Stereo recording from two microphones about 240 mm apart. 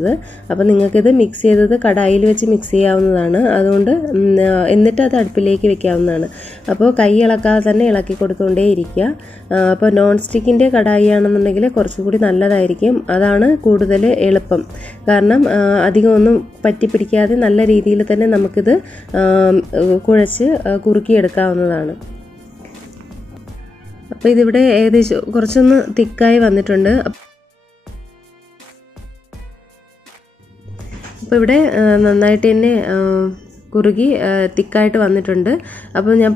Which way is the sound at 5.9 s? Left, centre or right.
Centre.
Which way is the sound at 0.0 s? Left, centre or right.
Centre.